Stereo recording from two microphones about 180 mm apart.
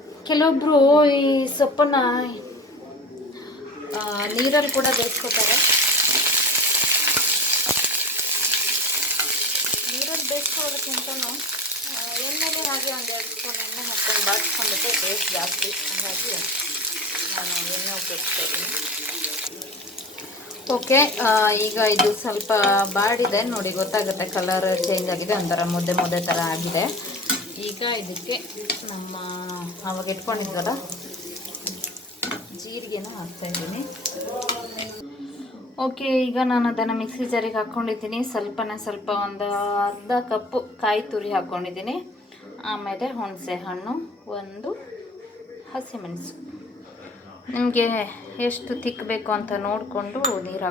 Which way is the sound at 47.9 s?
10° left (ahead or behind).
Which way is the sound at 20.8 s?
15° left (ahead or behind).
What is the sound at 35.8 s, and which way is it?
A woman's voice, centre (ahead or behind).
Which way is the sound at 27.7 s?
25° left (ahead or behind).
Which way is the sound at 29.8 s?
20° left (ahead or behind).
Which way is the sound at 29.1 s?
30° left (ahead or behind).